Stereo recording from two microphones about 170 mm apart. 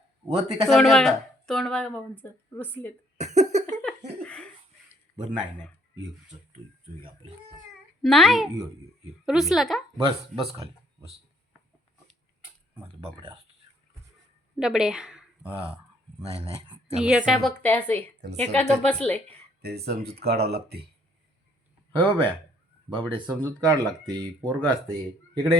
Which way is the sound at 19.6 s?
70° right (ahead or behind).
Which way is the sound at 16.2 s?
35° right (ahead or behind).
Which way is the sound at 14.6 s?
5° right (ahead or behind).